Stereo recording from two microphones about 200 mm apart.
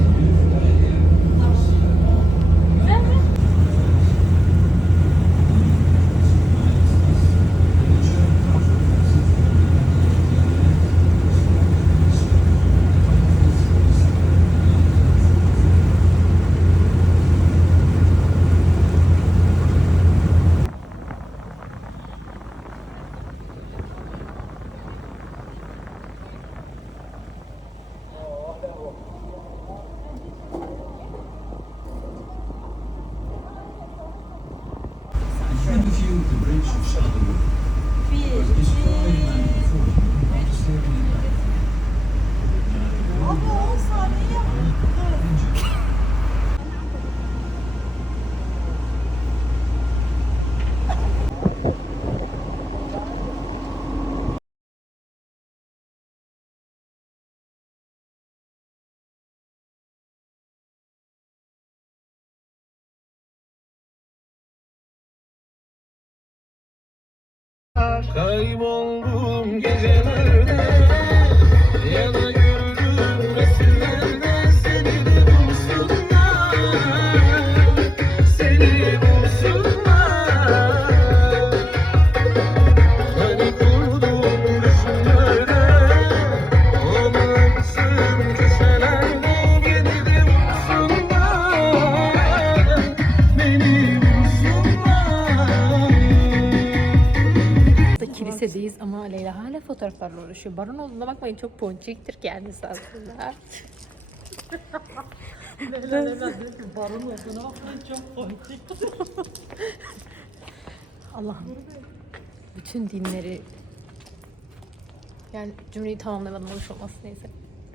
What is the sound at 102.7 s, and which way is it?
A woman's voice, 10° left (ahead or behind).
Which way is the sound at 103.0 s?
Centre (ahead or behind).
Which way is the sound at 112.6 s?
5° right (ahead or behind).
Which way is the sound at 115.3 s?
Centre (ahead or behind).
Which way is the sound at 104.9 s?
10° left (ahead or behind).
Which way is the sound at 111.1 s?
10° right (ahead or behind).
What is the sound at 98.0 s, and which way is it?
Music, 10° right (ahead or behind).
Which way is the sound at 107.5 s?
5° right (ahead or behind).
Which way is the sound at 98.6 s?
5° right (ahead or behind).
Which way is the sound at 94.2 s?
5° left (ahead or behind).